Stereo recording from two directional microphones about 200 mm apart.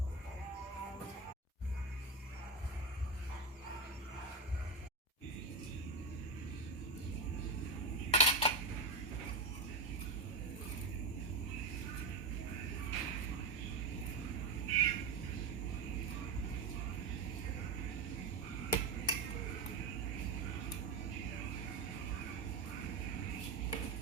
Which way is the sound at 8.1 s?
30° left (ahead or behind).